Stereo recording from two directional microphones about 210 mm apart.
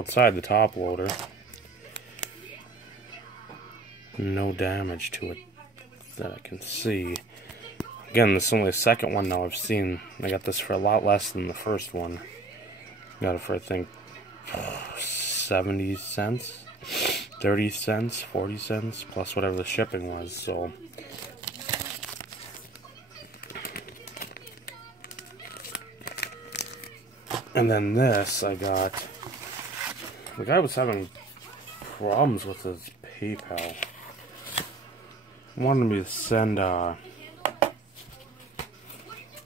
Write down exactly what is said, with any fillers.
Inside the top loader. No damage to it that I can see. Again, this is only the second one now I've seen. I got this for a lot less than the first one. Got it for, I think, seventy cents, thirty cents, forty cents, plus whatever the shipping was, so. And then this, I got, the guy was having problems with his PayPal. He wanted me to send, uh,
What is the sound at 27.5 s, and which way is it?
Speech, 50° left (ahead or behind).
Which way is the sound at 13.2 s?
50° left (ahead or behind).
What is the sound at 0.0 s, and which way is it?
Speech, 50° left (ahead or behind).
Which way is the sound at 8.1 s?
50° left (ahead or behind).